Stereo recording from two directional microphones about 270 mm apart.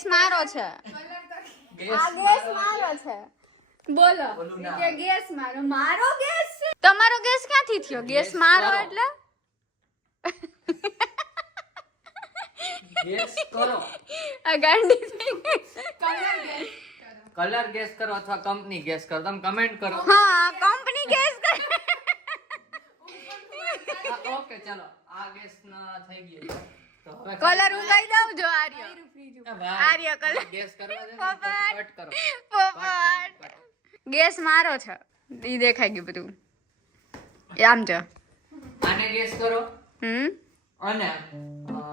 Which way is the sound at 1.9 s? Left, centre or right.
Centre.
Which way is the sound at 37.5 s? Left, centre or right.
Centre.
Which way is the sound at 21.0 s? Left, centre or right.
Centre.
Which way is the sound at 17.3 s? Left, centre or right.
Centre.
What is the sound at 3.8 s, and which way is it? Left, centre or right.
A woman's voice, right.